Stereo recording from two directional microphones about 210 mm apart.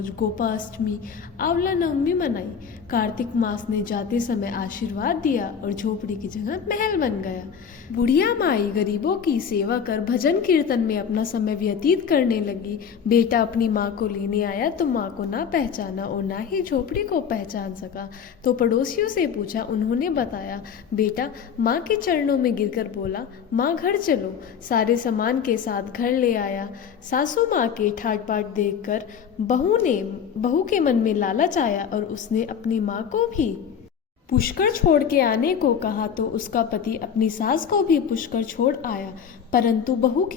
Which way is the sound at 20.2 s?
45° left (ahead or behind).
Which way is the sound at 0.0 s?
40° left (ahead or behind).